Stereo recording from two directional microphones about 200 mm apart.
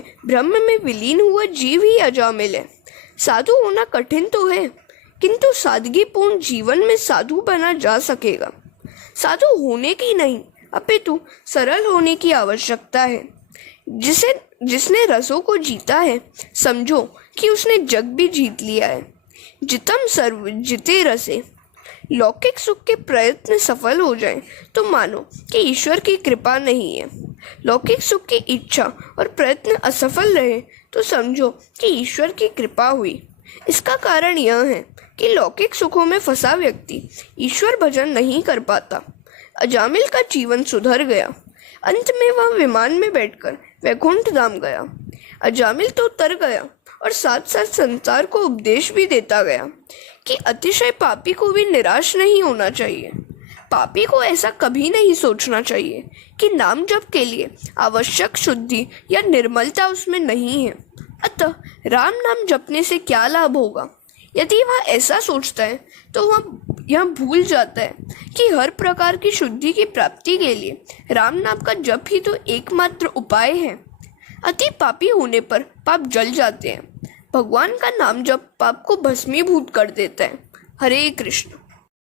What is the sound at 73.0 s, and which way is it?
A woman's voice, 50° left (ahead or behind).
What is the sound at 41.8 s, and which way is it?
A woman's voice, 55° left (ahead or behind).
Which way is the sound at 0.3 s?
55° left (ahead or behind).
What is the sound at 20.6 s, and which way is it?
Speech, 55° left (ahead or behind).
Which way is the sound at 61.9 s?
55° left (ahead or behind).